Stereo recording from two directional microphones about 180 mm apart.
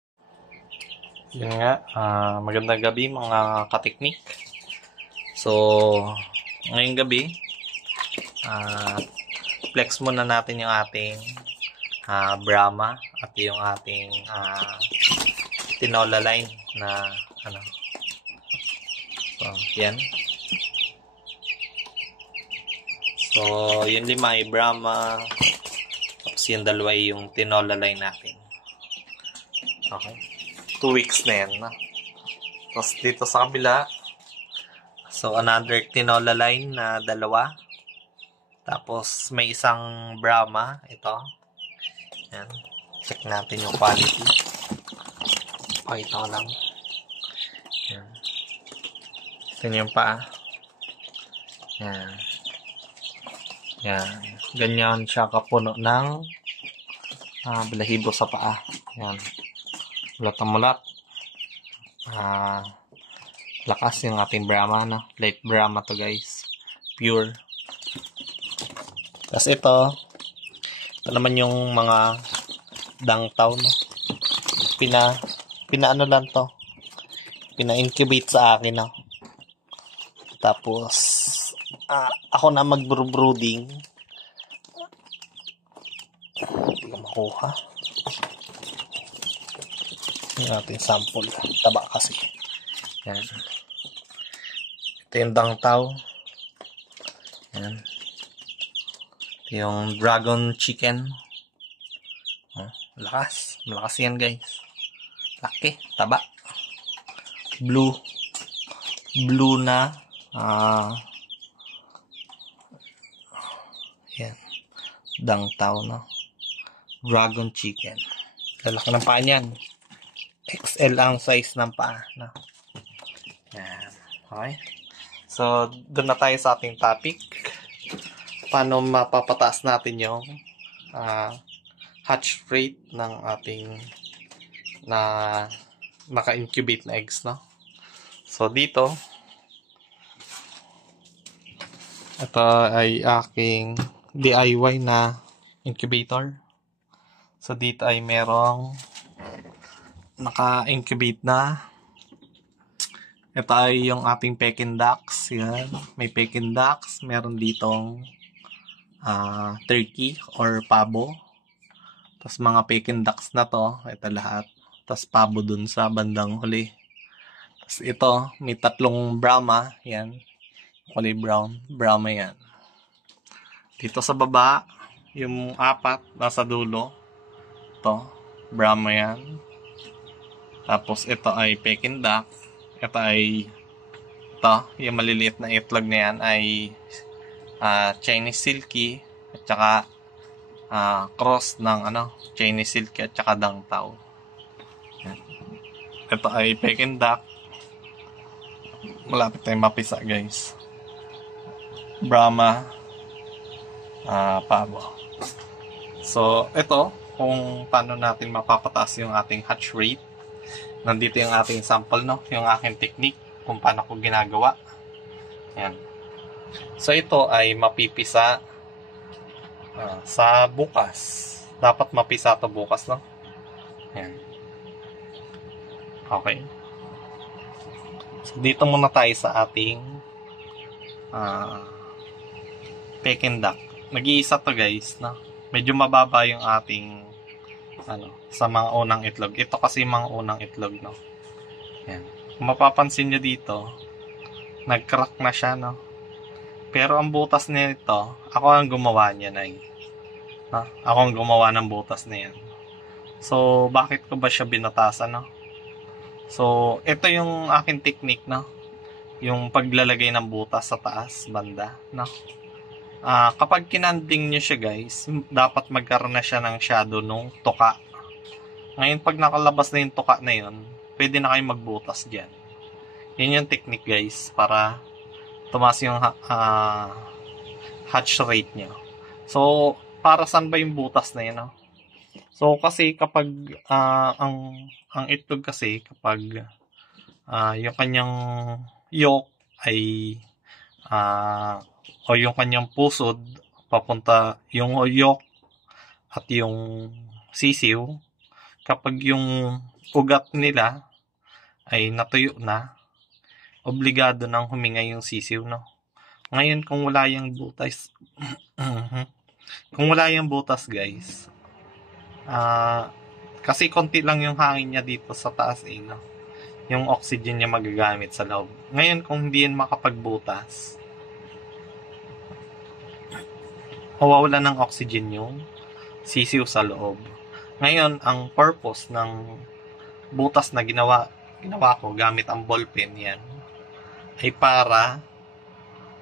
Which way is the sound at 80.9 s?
45° left (ahead or behind).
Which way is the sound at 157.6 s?
40° right (ahead or behind).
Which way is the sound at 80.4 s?
40° left (ahead or behind).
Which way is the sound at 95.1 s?
25° left (ahead or behind).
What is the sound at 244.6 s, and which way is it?
Speech, 5° right (ahead or behind).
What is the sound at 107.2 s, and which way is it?
Chicken, 35° left (ahead or behind).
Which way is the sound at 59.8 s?
45° left (ahead or behind).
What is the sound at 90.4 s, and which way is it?
Speech, 45° left (ahead or behind).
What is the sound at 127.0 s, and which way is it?
Bird, 5° left (ahead or behind).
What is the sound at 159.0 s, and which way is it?
Speech, 25° right (ahead or behind).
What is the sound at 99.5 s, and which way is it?
Speech, 25° left (ahead or behind).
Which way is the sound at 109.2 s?
30° left (ahead or behind).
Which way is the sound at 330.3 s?
Centre (ahead or behind).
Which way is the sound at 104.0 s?
35° left (ahead or behind).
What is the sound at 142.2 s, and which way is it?
Speech, 15° left (ahead or behind).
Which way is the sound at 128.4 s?
20° right (ahead or behind).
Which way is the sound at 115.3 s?
45° left (ahead or behind).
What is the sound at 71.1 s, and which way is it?
Speech, 40° left (ahead or behind).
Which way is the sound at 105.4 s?
35° left (ahead or behind).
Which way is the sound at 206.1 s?
10° right (ahead or behind).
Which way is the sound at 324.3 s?
Centre (ahead or behind).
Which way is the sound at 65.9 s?
30° left (ahead or behind).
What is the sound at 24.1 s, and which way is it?
Speech, 30° left (ahead or behind).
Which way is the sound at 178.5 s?
5° left (ahead or behind).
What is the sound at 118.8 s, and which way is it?
Speech, 50° left (ahead or behind).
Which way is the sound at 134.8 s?
30° right (ahead or behind).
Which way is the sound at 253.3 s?
Centre (ahead or behind).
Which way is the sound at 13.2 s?
15° right (ahead or behind).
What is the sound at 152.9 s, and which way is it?
Speech, 25° right (ahead or behind).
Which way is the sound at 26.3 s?
30° left (ahead or behind).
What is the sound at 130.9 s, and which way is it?
Bird, 30° right (ahead or behind).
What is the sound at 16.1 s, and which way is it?
Speech, 15° right (ahead or behind).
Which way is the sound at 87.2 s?
50° left (ahead or behind).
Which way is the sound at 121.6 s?
30° left (ahead or behind).